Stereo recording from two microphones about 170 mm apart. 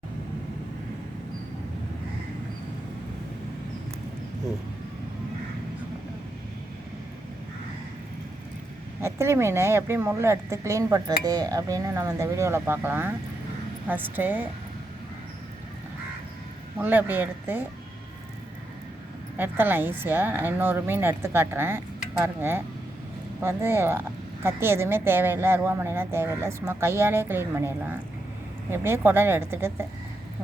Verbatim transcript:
நெத்திலி மீன் எப்படி முள் எடுத்து க்ளீன் பண்ணுறது அப்படின்னு நம்ம இந்த வீடியோவில் பார்க்கலாம். ஃபஸ்ட்டு முள் எப்படி எடுத்து எடுத்துடலாம் ஈஸியாக. இன்னொரு மீன் எடுத்து காட்டுறேன் பாருங்கள். இப்போ வந்து கத்தி எதுவுமே தேவையில்லை, அருவாமனைலாம் தேவையில்லை, சும்மா கையாலே க்ளீன் பண்ணிடலாம். எப்படியே குடலை எடுத்துகிட்டு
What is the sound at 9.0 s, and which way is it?
Speech, 15° right (ahead or behind).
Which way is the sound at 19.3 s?
10° right (ahead or behind).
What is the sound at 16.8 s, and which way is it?
A woman's voice, 10° right (ahead or behind).